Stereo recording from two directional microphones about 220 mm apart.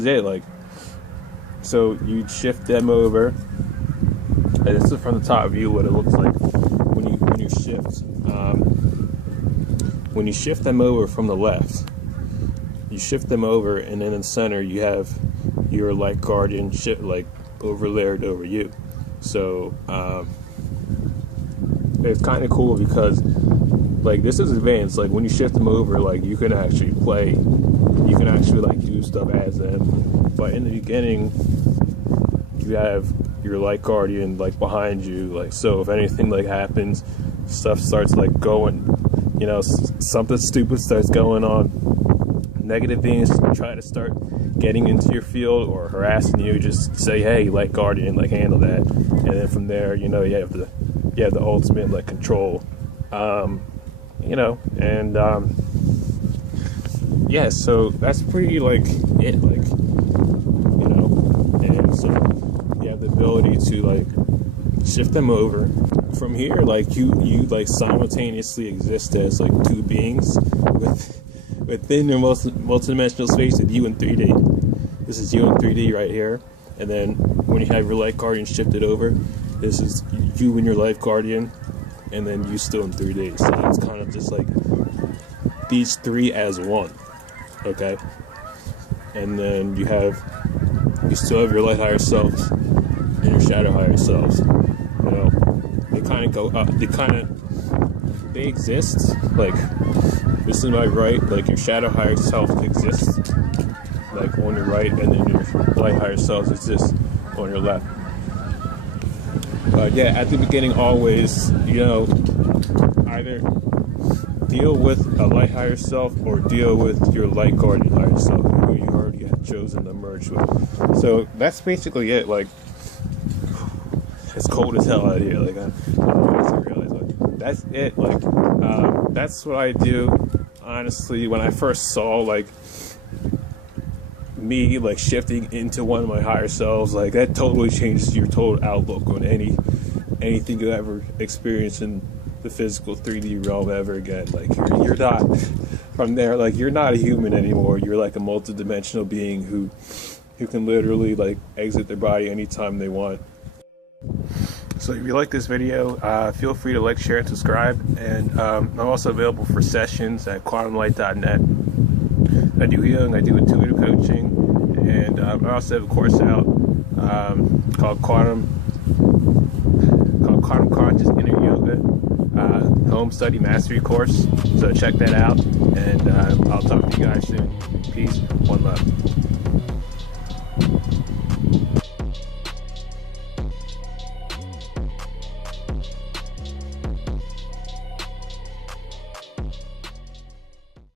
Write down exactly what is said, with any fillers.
it like so you'd shift them over, and this is from the top view what it looks like when you when you shift um, when you shift them over from the left, you shift them over, and then in the center you have your light guardian shit like over layered over you. So um, it's kind of cool because like this is advanced. Like when you shift them over, like you can actually play, you can actually like do stuff as them. But in the beginning, you have your light guardian like behind you. Like so, if anything like happens, stuff starts like going, you know, something stupid starts going on. Negative beings try to start getting into your field or harassing you. Just say, "Hey, light guardian, like handle that," and then from there, you know, you have the you have the ultimate like control. Um, you know, and um yeah, so that's pretty like it, like, you know, and so you have the ability to like shift them over from here. Like you you like simultaneously exist as like two beings with within your multi multi-dimensional space with you in three D. This is you in three D right here, and then when you have your light guardian shifted over, this is you and your life guardian, and then you still in three D. So it's kind of just like these three as one, okay? And then you have, you still have your light higher selves and your shadow higher selves. You know, they kind of go up, they kind of, they exist. Like, this is my right, like your shadow higher self exists, like on your right, and then your light higher self exists on your left. But yeah, at the beginning, always, you know, either deal with a light higher self or deal with your light guardian higher self, who you already have chosen to merge with. So that's basically it. Like, it's cold as hell out here. Like, I, I realize, like, that's it. Like, um, that's what I do. Honestly, when I first saw like me like shifting into one of my higher selves, like that totally changes your total outlook on any anything you ever experience in the physical three D realm ever again. Like you're, you're not from there, like you're not a human anymore. You're like a multi-dimensional being who who can literally like exit their body anytime they want. So if you like this video, uh, feel free to like, share, and subscribe. And um, I'm also available for sessions at quantum light dot net. I do healing, I do intuitive coaching, and um, I also have a course out um, called Quantum called Quantum Conscious Inner Yoga, uh, Home Study Mastery course. So check that out, and uh, I'll talk to you guys soon. Peace, one love.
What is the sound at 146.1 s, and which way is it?
Speech, 15° right (ahead or behind).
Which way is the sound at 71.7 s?
25° right (ahead or behind).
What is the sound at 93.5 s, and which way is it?
Speech, 25° right (ahead or behind).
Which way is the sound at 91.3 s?
30° right (ahead or behind).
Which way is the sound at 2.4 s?
Centre (ahead or behind).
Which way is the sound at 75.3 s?
30° right (ahead or behind).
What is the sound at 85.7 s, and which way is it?
Speech, 30° right (ahead or behind).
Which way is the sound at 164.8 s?
5° left (ahead or behind).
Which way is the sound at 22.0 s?
25° right (ahead or behind).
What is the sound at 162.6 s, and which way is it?
Speech, 5° left (ahead or behind).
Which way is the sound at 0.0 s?
Centre (ahead or behind).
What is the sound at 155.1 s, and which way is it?
Speech, centre (ahead or behind).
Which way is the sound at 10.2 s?
25° right (ahead or behind).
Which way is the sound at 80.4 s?
30° right (ahead or behind).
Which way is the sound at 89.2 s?
30° right (ahead or behind).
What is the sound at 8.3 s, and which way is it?
Speech, 25° right (ahead or behind).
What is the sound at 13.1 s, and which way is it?
Speech, 25° right (ahead or behind).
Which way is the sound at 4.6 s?
Centre (ahead or behind).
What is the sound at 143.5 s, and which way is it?
Speech, 15° right (ahead or behind).